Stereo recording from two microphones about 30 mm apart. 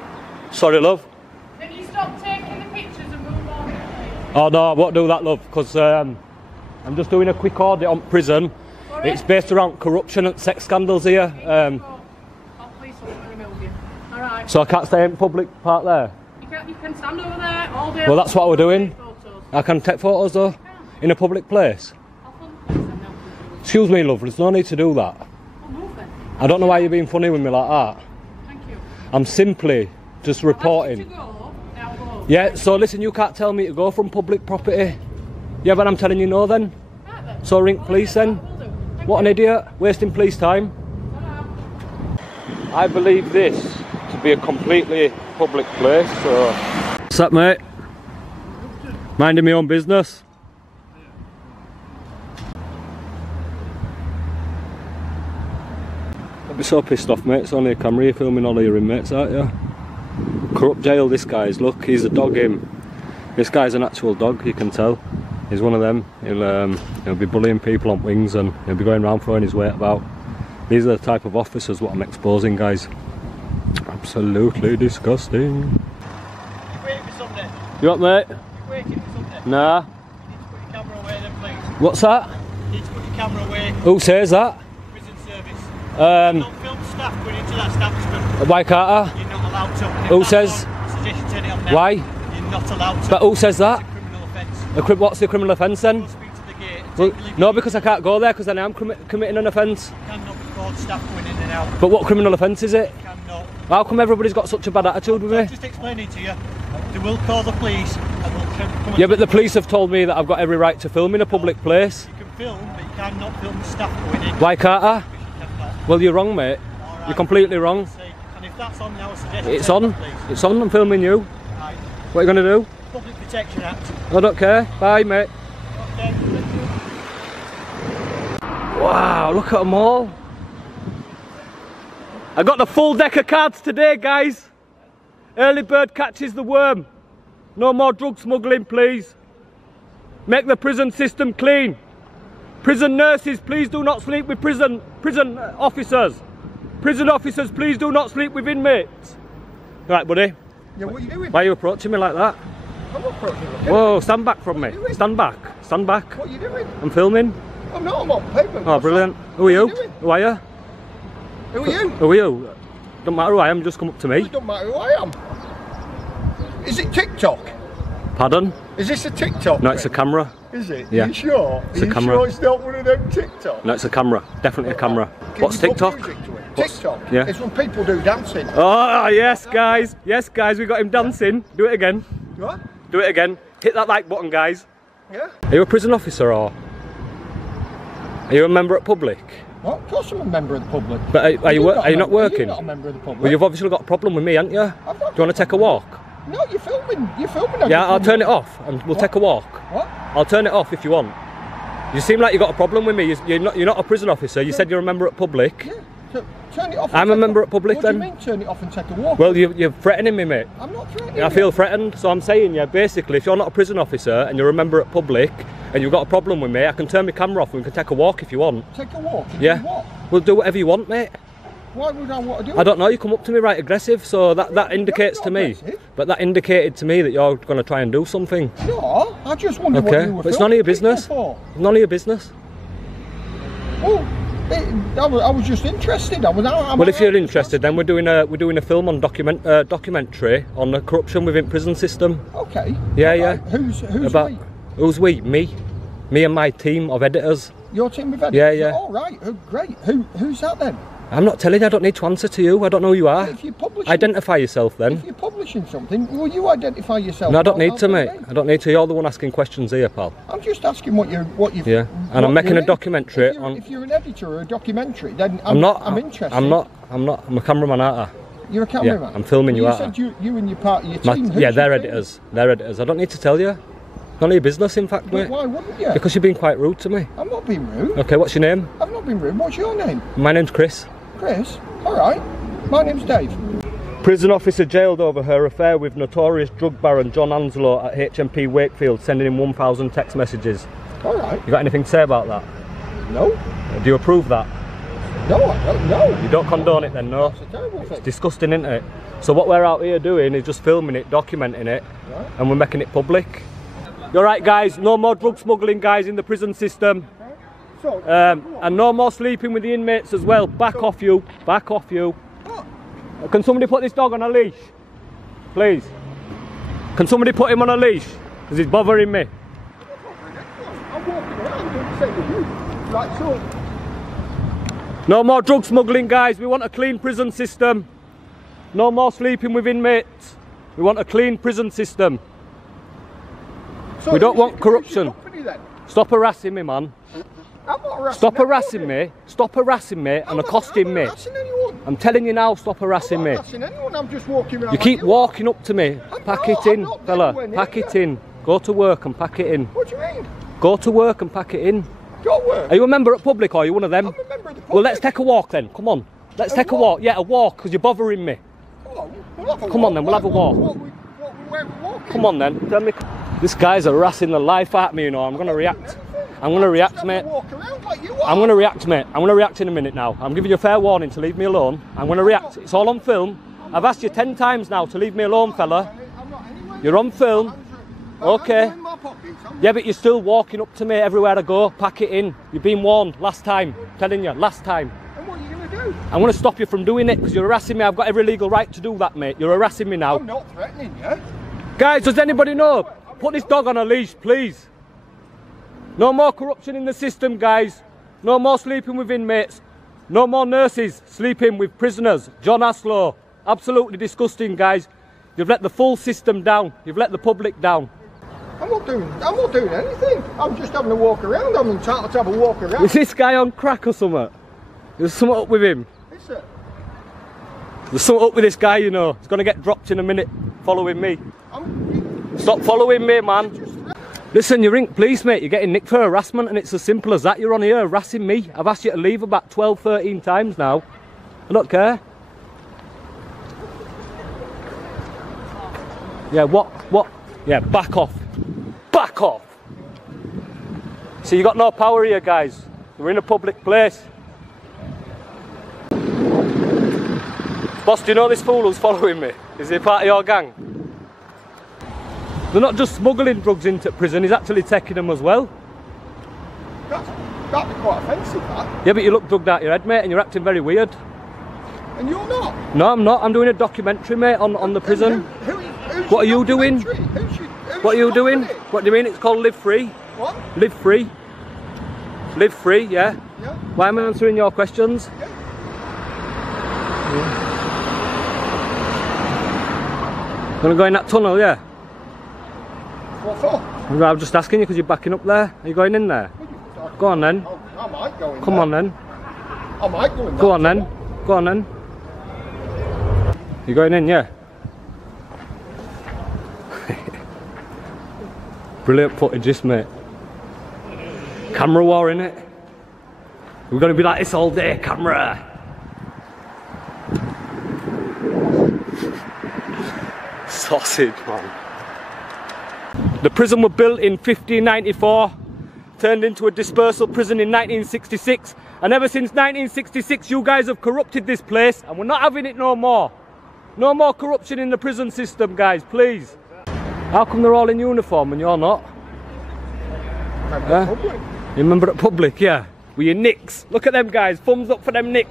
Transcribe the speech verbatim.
Sorry, love. Can you stop taking the pictures and move on, please? Oh no, I won't do that, love, because um, I'm just doing a quick audit on prison. Sorry? It's based around corruption and sex scandals here. Um, oh, please don't remove you. All right. So I can't stay in public part there? You can, you can stand over there all day. Well, that's what we're doing. I can take photos though, in a public place. Excuse me, love, there's no need to do that. I don't know why you're being funny with me like that. Thank you. I'm simply just reporting. Go. Now go. Yeah, so listen, you can't tell me to go from public property. Yeah, but I'm telling you no then. Right, then. So ring police then. What an idiot, wasting police time. I believe this to be a completely public place, so... What's up, mate? Minding my own business. I'd be so pissed off, mate. It's only a camera, you're filming all of your inmates, aren't you? Corrupt jail, this guy's. Look, he's a dog, him. This guy's an actual dog, you can tell. He's one of them. He'll, um, he'll be bullying people on wings and he'll be going around throwing his weight about. These are the type of officers what I'm exposing, guys. Absolutely disgusting. You waiting for something? You what, mate? You waiting for something? Nah. You need to put your camera away then, please. What's that? You need to put your camera away. Who says that? Prison service. Um, don't film staff going into that establishment. Why can't I? You're not allowed to. Who says? I suggest you turn it off now. Why? You're not allowed to. But who says that? It's a criminal offence. A cri what's the criminal offence then? Go speak to the gate. Well, no, because I can't go there because then I'm commi committing an offence. You cannot record staff going in and out. But what criminal offence is it? You cannot. How come everybody's got such a bad attitude with me? I'm just explaining to you. They will call the police and will come Yeah, but the police have told me that I've got every right to film in a public no, place. You can film, but you cannot film the staff going in. Why can't I? Well, you're wrong, mate. Right. You're completely wrong. And if that's on now, I suggest it's on. It's on. I'm filming you. Right. What are you going to do? Public Protection Act. I don't care. Bye, mate. Okay. Wow, look at them all. I got the full deck of cards today, guys. Early bird catches the worm. No more drug smuggling, please. Make the prison system clean. Prison nurses, please do not sleep with prison prison officers. Prison officers, please do not sleep with inmates. Right, buddy. Yeah, what are you doing? Why are you approaching me like that? I'm not approaching you. Whoa, stand back from me. Stand back. Stand back. What are you doing? I'm filming. I'm not, I'm on paper. Oh, brilliant. Who are you? Who are you? Who are you? Who are you? Don't matter who I am, just come up to me. It don't matter who I am. Is it TikTok? Pardon? Is this a TikTok? No, it's a camera. Is it? Yeah. Are you sure? It's Are a you camera. Sure it's not one of them TikTok? No, it's a camera. Definitely a camera. Can What's TikTok? What's, TikTok? Yeah. It's when people do dancing. Oh, yes, guys. Yes, guys, we got him dancing. Yeah. Do it again. What? Do it again. Hit that like button, guys. Yeah. Are you a prison officer or? Are you a member at Public? What? Of course I'm a member of the public. But are, are you, are you not working? You're not a member of the public. Well, you've obviously got a problem with me, haven't you? Do you want to take a walk? No, you're filming. You're filming. Yeah, I'll turn it off and we'll what? take a walk. What? I'll turn it off if you want. You seem like you've got a problem with me. You're not, you're not a prison officer. You said you're a member at Public. Yeah. So, turn it off. I'm a member at Public then. What do you mean turn it off and take a walk? Well, you, you're threatening me, mate. I'm not threatening you. I feel threatened. So I'm saying, yeah, basically, if you're not a prison officer and you're a member at Public and you've got a problem with me, I can turn my camera off and we can take a walk if you want. Take a walk? Yeah. Do what? We'll do whatever you want, mate. Why would I want to do it? I don't know, you come up to me right aggressive, so that, that indicates to me, aggressive. but that indicated to me that you're going to try and do something. No, I just wondered okay. what you were but it's none of your business. None of your business. Well, it, I, was, I was just interested. I was, I, well, if you're interested, then we're doing a we're doing a film on document uh, documentary on the corruption within prison system. Okay. Yeah, yeah. Who's who's About, we? Who's we? Me, me and my team of editors. Your team of editors. Yeah, yeah. All right. Oh, great. Who who's that then? I'm not telling you, I don't need to answer to you, I don't know who you are. If you're publishing, identify yourself then. If you're publishing something, will you identify yourself? No, I don't need to, mate. I don't need to, you're the one asking questions here, pal. I'm just asking what you're... What you've, yeah, and I'm making a documentary if on... If you're an editor or a documentary, then I'm, I'm not... I'm interested. I'm not, I'm not, I'm a cameraman, aren't I? You're a cameraman? Yeah, I'm filming you, you out. You said you, you and your part of your team. My, yeah, they're editors, they're editors. I don't need to tell you. None of your business, in fact, mate. Why wouldn't you? Because you're being quite rude to me. I'm not being rude. Okay, what's your name? I've not been rude. What's your name? My name's Chris. Chris? Alright. My name's Dave. Prison officer jailed over her affair with notorious drug baron John Anslow at H M P Wakefield, sending him one thousand text messages. Alright. You got anything to say about that? No. Do you approve that? No, I don't know. You don't condone it then, no? That's a terrible thing. It's disgusting, isn't it? So what we're out here doing is just filming it, documenting it, right, and we're making it public. You're right, guys, no more drug smuggling, guys, in the prison system. So, um, and no more sleeping with the inmates as well. Back so, off you, back off you. What? Can somebody put this dog on a leash? Please. Can somebody put him on a leash? Because he's bothering me. I'm walking around doing the same with you. Right, so. No more drug smuggling, guys. We want a clean prison system. No more sleeping with inmates. We want a clean prison system. So we don't want corruption. Stop harassing me, man. I'm not harassing Stop harassing me. Stop harassing me and accosting me. I'm telling you now, stop harassing me. I'm not harassing anyone. I'm just walking around. You keep walking up to me. Pack it in, fella. Pack it in. Go to work and pack it in. What do you mean? Go to work and pack it in. Go work. Are you a member at Public or are you one of them? I'm a member of the Public. Well, let's take a walk then. Come on. Let's take a walk. Yeah, a walk, because you're bothering me. Come on then, we'll have a walk. Come on then. Tell me. This guy's harassing the life out of me, you know. I'm going to react. I'm going to react, mate. I'm going to react, mate. I'm going to react in a minute now. I'm giving you a fair warning to leave me alone. I'm going to react. It's all on film. I've asked you ten times now to leave me alone, fella. You're on film. Okay. Yeah, but you're still walking up to me everywhere I go. Pack it in. You've been warned last time. I'm telling you, last time. And what are you going to do? I'm going to stop you from doing it because you're harassing me. I've got every legal right to do that, mate. You're harassing me now. I'm not threatening you. Guys, does anybody know? Put this dog on a leash, please. No more corruption in the system, guys. No more sleeping with inmates. No more nurses sleeping with prisoners. John Anslow. Absolutely disgusting, guys. You've let the full system down. You've let the public down. I'm not doing, I'm not doing anything. I'm just having a walk around. I'm entitled to have a walk around. Is this guy on crack or something? There's something up with him. Is it? There's something up with this guy, you know. He's going to get dropped in a minute following me. I'm... Stop following me, man. Listen, you ring police, mate. You're getting nicked for harassment and it's as simple as that. You're on here harassing me. I've asked you to leave about twelve, thirteen times now. I don't care. Yeah, what? What? Yeah, back off. Back off. See, you got no power here, guys. We're in a public place. Boss, do you know this fool who's following me? Is he part of your gang? They're not just smuggling drugs into prison, he's actually taking them as well. That's, that'd be quite offensive, that. Yeah, but you look drugged out your head, mate, and you're acting very weird. And you're not? No, I'm not. I'm doing a documentary, mate, on, on the prison. Who, who, what are you doing? Who's your, who's what are you doing? It? What do you mean? It's called Live Free. What? Live Free. Live Free, yeah. Yeah. Why am I answering your questions? Yeah. yeah. Gonna go in that tunnel, yeah? What for? I'm just asking you because you're backing up there. Are you going in there? Go on then. I might go in Come there. on then. I might go in Go on then. Go on then. You're going in, yeah? Brilliant footage this, mate. Camera war, innit? We're going to be like this all day, camera. Sausage, man. The prison was built in fifteen ninety-four, turned into a dispersal prison in nineteen sixty-six, and ever since nineteen sixty-six you guys have corrupted this place and we're not having it no more. No more corruption in the prison system, guys, please. How come they're all in uniform and you're not? Remember uh, at Public. You remember at Public, yeah. With your nicks. Look at them, guys, thumbs up for them nicks.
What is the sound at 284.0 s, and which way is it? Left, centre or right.
A man's voice, centre.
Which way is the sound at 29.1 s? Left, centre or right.
Centre.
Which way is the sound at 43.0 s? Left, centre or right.
Centre.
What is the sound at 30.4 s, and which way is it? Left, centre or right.
A man's voice, centre.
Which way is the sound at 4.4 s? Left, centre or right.
Centre.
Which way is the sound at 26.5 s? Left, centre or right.
Centre.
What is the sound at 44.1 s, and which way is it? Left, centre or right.
Speech, centre.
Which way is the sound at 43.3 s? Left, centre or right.
Centre.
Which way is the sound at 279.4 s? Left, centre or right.
Centre.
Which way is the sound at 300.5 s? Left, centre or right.
Centre.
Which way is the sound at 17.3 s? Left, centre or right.
Left.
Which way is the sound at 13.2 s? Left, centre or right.
Centre.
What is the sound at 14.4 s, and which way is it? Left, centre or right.
Speech, centre.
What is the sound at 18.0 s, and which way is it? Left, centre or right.
Speech, left.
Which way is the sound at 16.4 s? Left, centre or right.
Left.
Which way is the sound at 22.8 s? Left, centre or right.
Centre.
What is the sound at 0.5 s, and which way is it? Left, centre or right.
Speech, centre.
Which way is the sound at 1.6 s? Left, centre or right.
Centre.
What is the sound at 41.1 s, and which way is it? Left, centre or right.
Vehicle, centre.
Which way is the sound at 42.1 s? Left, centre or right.
Right.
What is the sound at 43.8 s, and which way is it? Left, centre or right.
Vehicle, centre.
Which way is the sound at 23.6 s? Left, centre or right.
Left.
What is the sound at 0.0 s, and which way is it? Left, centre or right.
Vehicle, centre.